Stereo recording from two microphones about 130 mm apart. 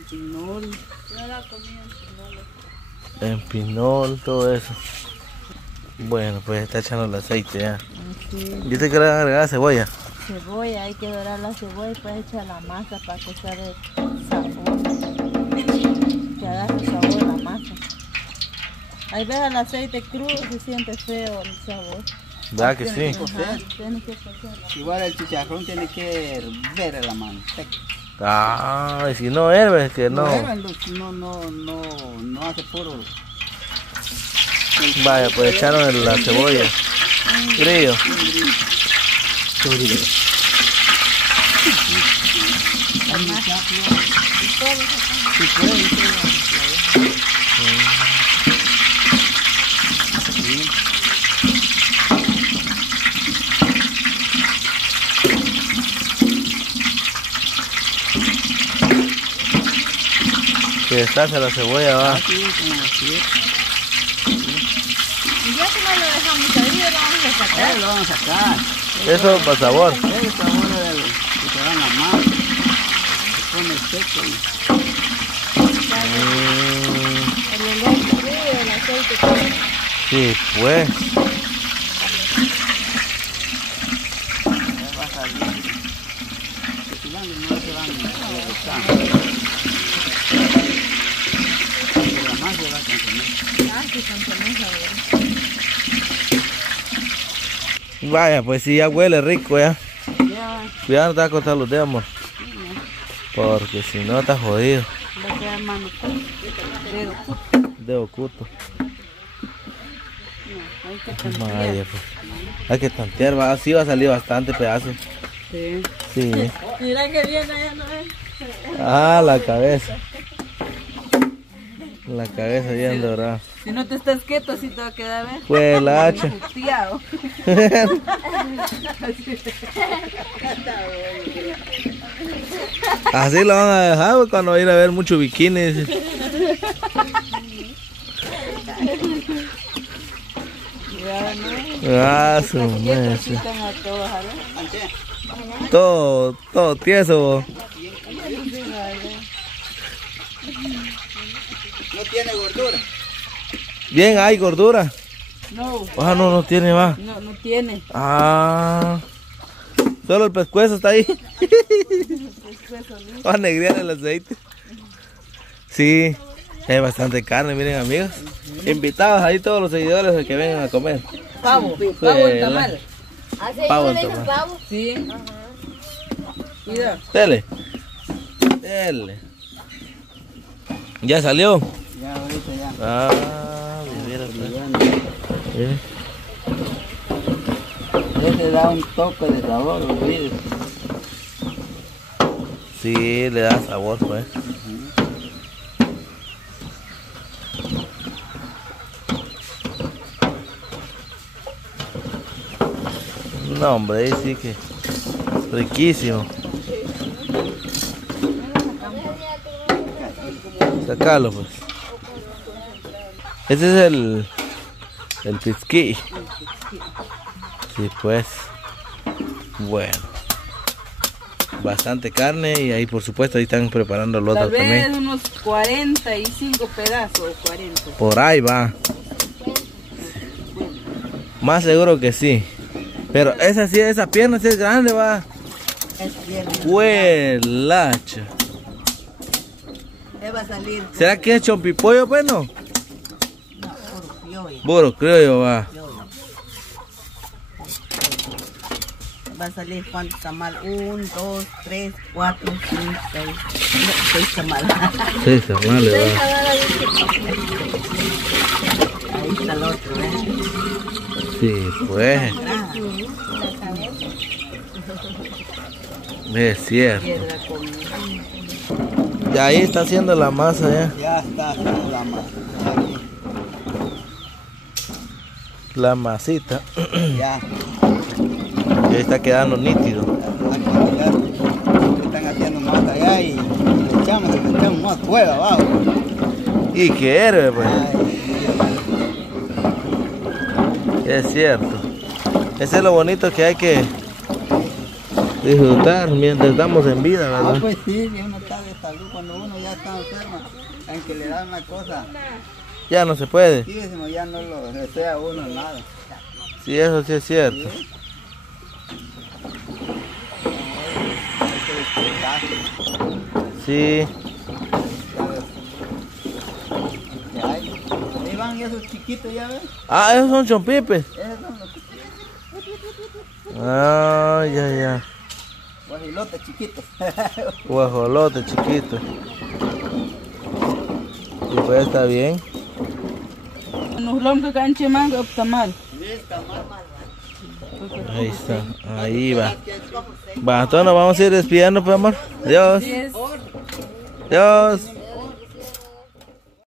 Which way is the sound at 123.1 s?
15° right (ahead or behind).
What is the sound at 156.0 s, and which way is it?
A man's voice, 20° left (ahead or behind).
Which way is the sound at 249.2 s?
15° left (ahead or behind).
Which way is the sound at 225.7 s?
Centre (ahead or behind).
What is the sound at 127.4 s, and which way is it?
Speech, 15° right (ahead or behind).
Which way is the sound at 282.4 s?
70° left (ahead or behind).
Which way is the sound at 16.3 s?
30° left (ahead or behind).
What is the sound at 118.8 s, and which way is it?
Speech, 15° right (ahead or behind).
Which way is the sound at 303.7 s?
20° left (ahead or behind).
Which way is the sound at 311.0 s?
20° left (ahead or behind).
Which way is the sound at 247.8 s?
20° left (ahead or behind).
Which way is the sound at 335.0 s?
15° right (ahead or behind).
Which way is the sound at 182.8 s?
5° right (ahead or behind).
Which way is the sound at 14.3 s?
35° left (ahead or behind).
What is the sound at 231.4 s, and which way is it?
A man's voice, 30° left (ahead or behind).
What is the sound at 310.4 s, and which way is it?
Vehicle, 30° left (ahead or behind).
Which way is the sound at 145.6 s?
10° left (ahead or behind).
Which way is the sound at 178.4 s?
20° right (ahead or behind).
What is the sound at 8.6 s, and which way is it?
Speech, 20° left (ahead or behind).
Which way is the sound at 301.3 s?
30° left (ahead or behind).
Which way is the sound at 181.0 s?
Centre (ahead or behind).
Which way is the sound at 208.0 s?
5° right (ahead or behind).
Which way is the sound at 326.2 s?
10° left (ahead or behind).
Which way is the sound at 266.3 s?
10° left (ahead or behind).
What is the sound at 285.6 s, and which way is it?
Speech, 15° left (ahead or behind).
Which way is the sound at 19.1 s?
35° left (ahead or behind).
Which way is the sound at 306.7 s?
10° left (ahead or behind).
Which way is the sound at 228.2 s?
20° left (ahead or behind).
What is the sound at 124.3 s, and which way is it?
Speech, 15° left (ahead or behind).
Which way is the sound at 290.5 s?
10° left (ahead or behind).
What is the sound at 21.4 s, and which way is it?
Speech, 60° left (ahead or behind).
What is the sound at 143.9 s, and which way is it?
Speech, centre (ahead or behind).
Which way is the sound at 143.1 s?
10° left (ahead or behind).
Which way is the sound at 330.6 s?
15° left (ahead or behind).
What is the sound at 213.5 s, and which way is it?
Speech, 5° left (ahead or behind).